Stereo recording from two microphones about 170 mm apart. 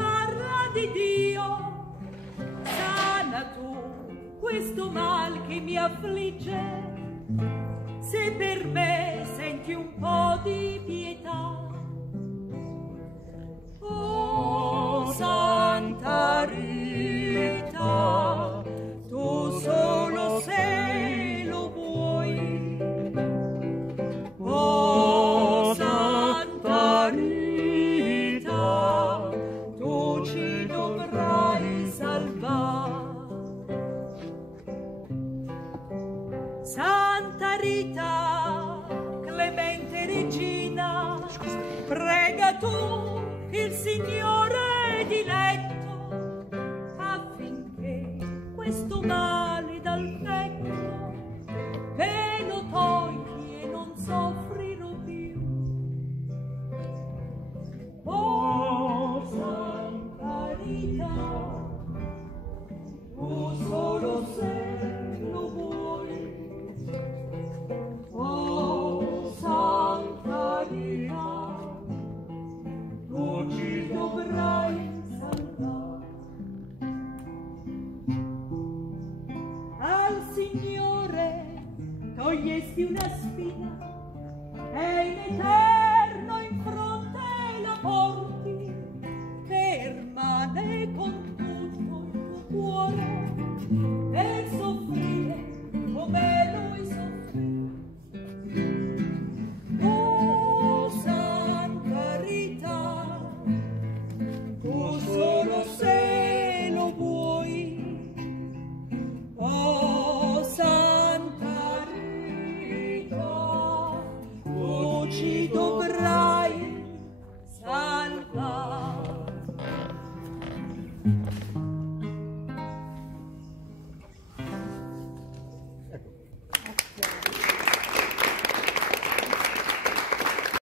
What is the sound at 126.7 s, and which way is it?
Clapping, 65° right (ahead or behind).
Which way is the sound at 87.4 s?
35° right (ahead or behind).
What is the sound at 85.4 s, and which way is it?
Music, 25° left (ahead or behind).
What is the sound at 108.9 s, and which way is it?
Music, 55° right (ahead or behind).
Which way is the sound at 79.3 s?
60° left (ahead or behind).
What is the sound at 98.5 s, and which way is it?
Music, 70° right (ahead or behind).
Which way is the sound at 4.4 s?
10° right (ahead or behind).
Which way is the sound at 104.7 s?
70° right (ahead or behind).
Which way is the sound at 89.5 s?
60° right (ahead or behind).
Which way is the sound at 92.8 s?
50° right (ahead or behind).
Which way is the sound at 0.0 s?
10° right (ahead or behind).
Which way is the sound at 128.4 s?
70° right (ahead or behind).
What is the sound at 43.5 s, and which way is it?
Music, 5° right (ahead or behind).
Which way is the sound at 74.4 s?
35° left (ahead or behind).